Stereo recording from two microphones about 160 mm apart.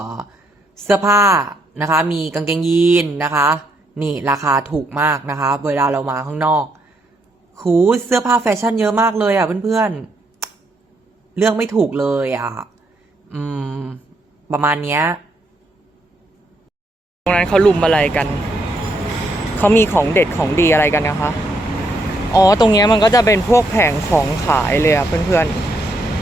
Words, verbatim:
เสื้อผ้านะคะมีกางเกงยีนนะคะนี่ราคาถูกมากนะคะเวลาเรามาข้างนอกหูเสื้อผ้าแฟชั่นเยอะมากเลยอ่ะเพื่อนๆเลือกไม่ถูกเลยอ่ะอืมประมาณเนี้ยตรงนั้นเขาลุมอะไรกันเขามีของเด็ดของดีอะไรกันนะคะอ๋อตรงนี้มันก็จะเป็นพวกแผงของขายเลยอ่ะเพื่อนๆ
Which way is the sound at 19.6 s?
15° left (ahead or behind).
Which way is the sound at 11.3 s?
15° right (ahead or behind).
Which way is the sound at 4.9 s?
15° right (ahead or behind).